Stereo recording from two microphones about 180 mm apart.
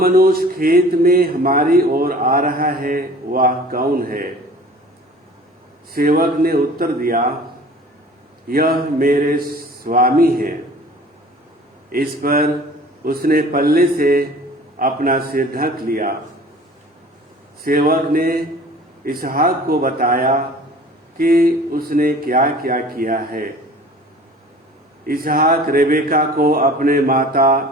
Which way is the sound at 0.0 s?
55° right (ahead or behind).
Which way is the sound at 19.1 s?
55° right (ahead or behind).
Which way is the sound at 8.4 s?
55° right (ahead or behind).